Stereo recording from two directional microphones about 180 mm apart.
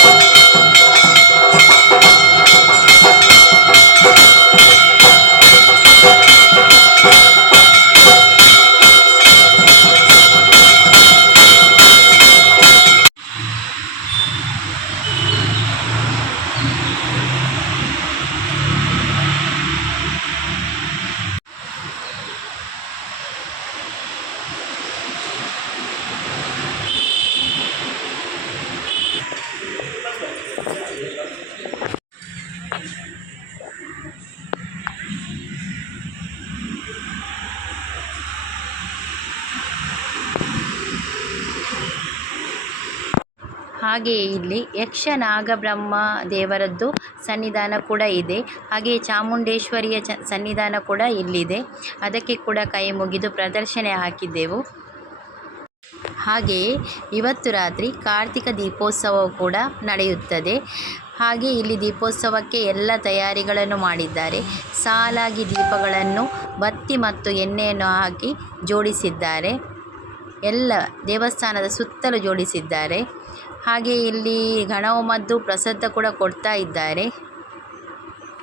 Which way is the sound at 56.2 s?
20° right (ahead or behind).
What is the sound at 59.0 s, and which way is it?
A woman's voice, 20° right (ahead or behind).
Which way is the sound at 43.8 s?
15° right (ahead or behind).